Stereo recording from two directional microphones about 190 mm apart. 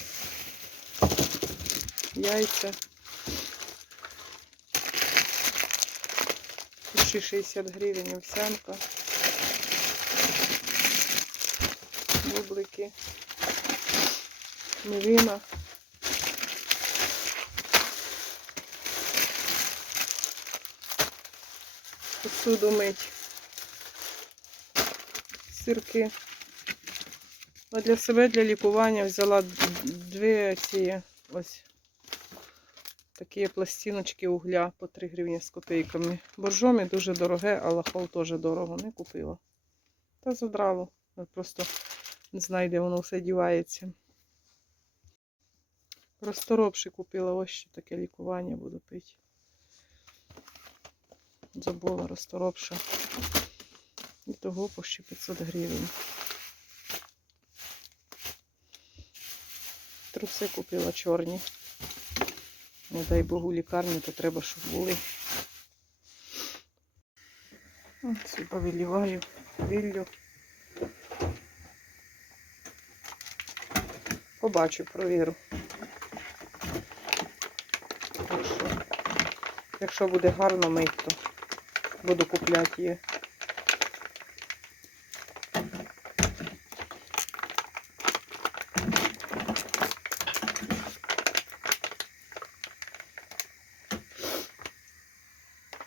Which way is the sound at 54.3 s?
Centre (ahead or behind).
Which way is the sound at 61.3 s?
20° right (ahead or behind).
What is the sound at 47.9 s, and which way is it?
Speech, 5° left (ahead or behind).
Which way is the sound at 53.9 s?
15° right (ahead or behind).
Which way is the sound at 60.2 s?
5° right (ahead or behind).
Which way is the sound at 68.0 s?
10° left (ahead or behind).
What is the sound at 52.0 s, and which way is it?
Speech, centre (ahead or behind).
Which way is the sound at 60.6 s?
15° right (ahead or behind).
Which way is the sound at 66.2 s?
5° left (ahead or behind).